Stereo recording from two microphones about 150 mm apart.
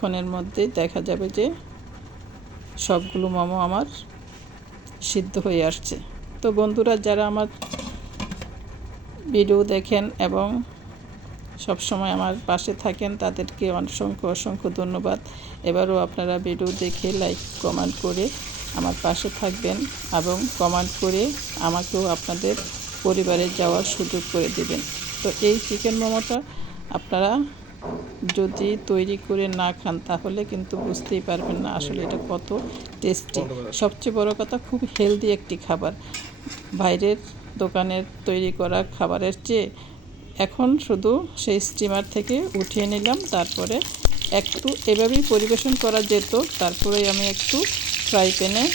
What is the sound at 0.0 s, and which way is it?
Speech, 40° right (ahead or behind).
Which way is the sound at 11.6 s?
40° right (ahead or behind).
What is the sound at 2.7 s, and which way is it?
Speech, 40° right (ahead or behind).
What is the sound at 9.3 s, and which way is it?
Speech, 40° right (ahead or behind).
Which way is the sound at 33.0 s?
40° right (ahead or behind).